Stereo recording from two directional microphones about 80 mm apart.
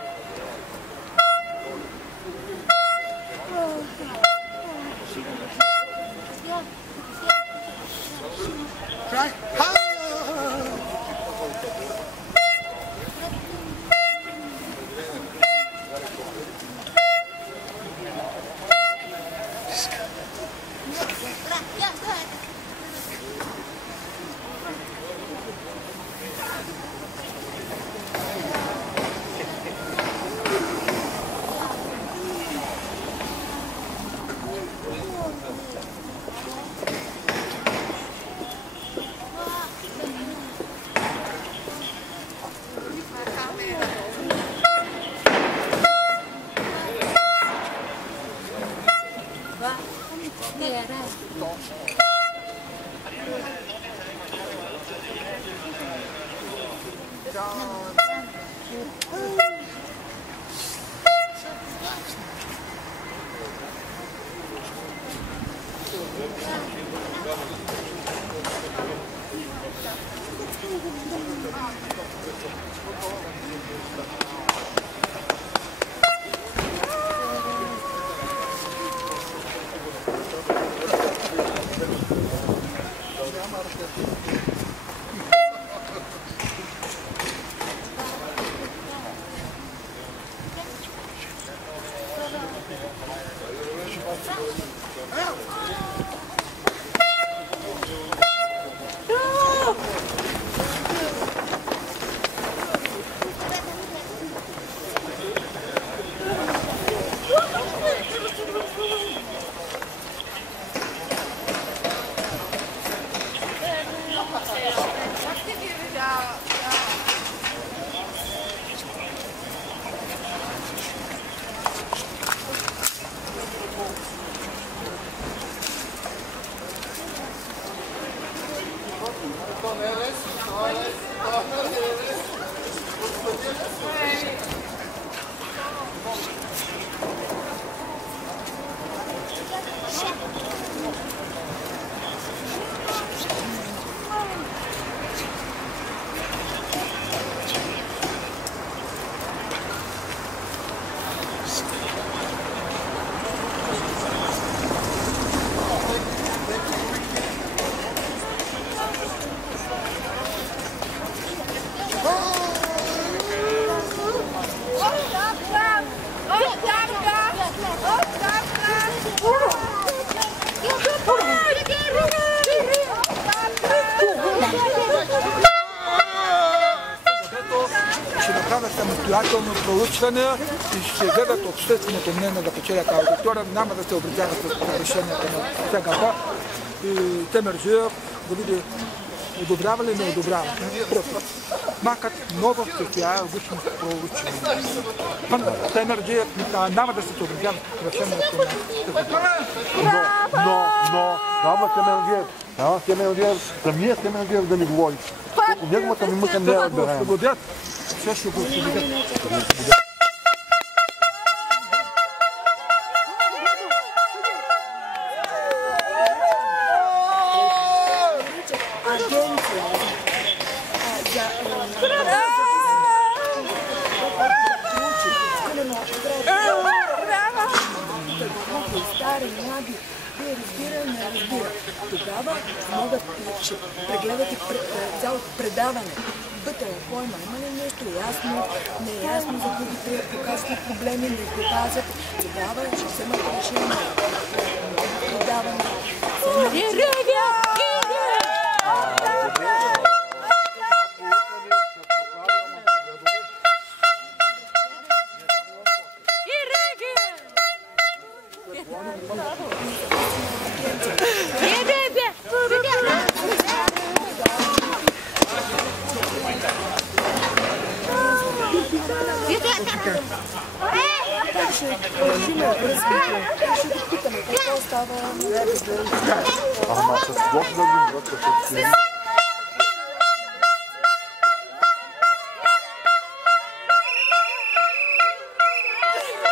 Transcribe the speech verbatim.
Try. Yeah, go ahead. Ще самостоятелно проучване и ще гледат общественото мнение да печелят аудитора, няма да се обрезяват с решенията на СГП и те ме разживят да види одобрява ли, не одобрява. Макар много се тя обично проучване. Те ме разживят, няма да се обрезяват с решенията на СГП. Но, но, но, няма те ме разживят. Няма те ме разживят, самия те ме разживят да ми говори. Неговата ми мъка не е разбираема. Все ще го освободят. Тогава могат да прегледат и цялото предаване. Вътре пойма, има ли нещо ясно, неясно, за които трябва да показват проблеми, да их допазят. Тогава ще вземат решение на предаване. Ама с блок да ги врътка с тия.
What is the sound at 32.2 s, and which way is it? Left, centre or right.
Vehicle, centre.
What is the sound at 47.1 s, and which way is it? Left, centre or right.
Vehicle, left.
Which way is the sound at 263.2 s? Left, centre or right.
Centre.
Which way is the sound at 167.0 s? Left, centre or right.
Right.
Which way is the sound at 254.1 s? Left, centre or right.
Right.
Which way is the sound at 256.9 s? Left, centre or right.
Right.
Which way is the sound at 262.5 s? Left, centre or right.
Centre.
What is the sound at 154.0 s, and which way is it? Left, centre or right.
Boat, centre.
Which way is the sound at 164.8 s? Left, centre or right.
Right.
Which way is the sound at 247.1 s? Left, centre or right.
Left.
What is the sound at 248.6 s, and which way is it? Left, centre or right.
Run, centre.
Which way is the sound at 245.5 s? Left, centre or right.
Right.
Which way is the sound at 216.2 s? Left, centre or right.
Centre.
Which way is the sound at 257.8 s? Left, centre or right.
Centre.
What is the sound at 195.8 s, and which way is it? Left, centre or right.
Speech, centre.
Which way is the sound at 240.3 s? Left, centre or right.
Centre.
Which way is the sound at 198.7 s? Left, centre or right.
Right.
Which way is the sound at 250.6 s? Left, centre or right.
Left.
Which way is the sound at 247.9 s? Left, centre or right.
Centre.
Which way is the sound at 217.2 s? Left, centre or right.
Right.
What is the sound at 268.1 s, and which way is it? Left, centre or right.
Children playing, centre.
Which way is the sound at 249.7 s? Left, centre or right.
Left.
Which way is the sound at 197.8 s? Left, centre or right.
Centre.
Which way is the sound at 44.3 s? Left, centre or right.
Centre.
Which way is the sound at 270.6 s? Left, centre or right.
Centre.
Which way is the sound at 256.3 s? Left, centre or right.
Centre.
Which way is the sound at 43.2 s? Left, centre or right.
Left.